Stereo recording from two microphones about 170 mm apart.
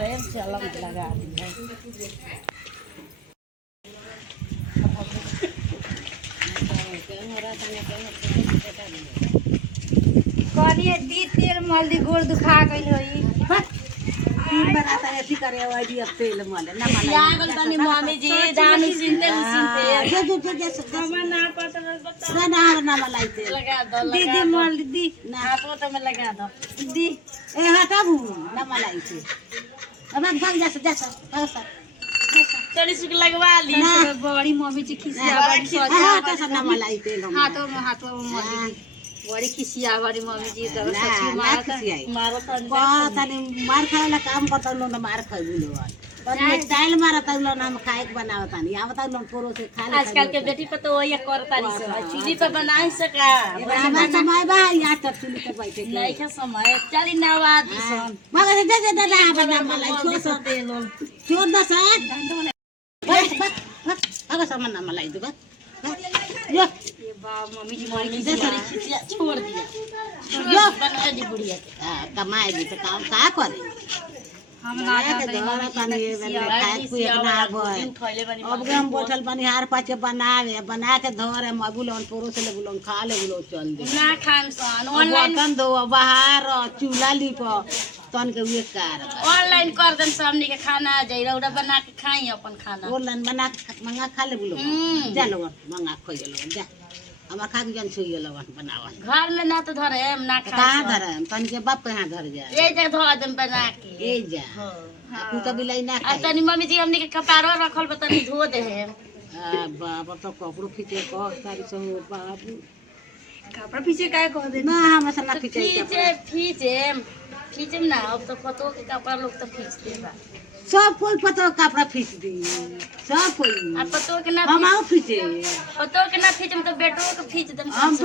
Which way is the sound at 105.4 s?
20° right (ahead or behind).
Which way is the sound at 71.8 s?
15° right (ahead or behind).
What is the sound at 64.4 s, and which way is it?
Speech, 15° right (ahead or behind).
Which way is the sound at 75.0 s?
20° right (ahead or behind).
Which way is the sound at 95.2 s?
20° right (ahead or behind).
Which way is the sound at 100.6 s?
20° right (ahead or behind).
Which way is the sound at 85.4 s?
20° right (ahead or behind).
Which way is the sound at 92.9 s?
20° right (ahead or behind).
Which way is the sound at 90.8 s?
5° left (ahead or behind).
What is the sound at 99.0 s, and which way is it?
A woman's voice, 5° left (ahead or behind).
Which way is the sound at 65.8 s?
20° right (ahead or behind).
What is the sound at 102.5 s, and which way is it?
Speech, 10° left (ahead or behind).